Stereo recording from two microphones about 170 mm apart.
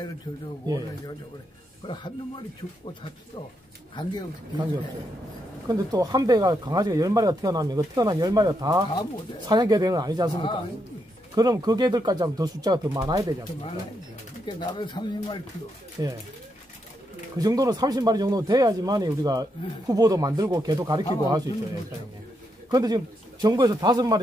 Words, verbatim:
저저 뭐래 저저 그래. 그 한두 마리 죽고 다치도 관계없어. 관계없어. 근데 또 한 배가 강아지가 열 마리가 태어나면 그 태어난 열 마리가 다, 다 사냥개가 되는 건 아니지 않습니까? 그럼 그 개들까지 하면 더 숫자가 더 많아야 되지 않습니까? 더 많아야 돼. 그러니까 나도 삼십 마리 키워. 예. 그 정도는 삼십 마리 정도 돼야지만 우리가 네. 후보도 만들고 개도 가르치고 할 수 있어요. 그런데 지금 정부에서 다섯 마리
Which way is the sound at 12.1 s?
25° right (ahead or behind).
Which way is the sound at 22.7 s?
25° right (ahead or behind).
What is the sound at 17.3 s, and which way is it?
Speech, 20° right (ahead or behind).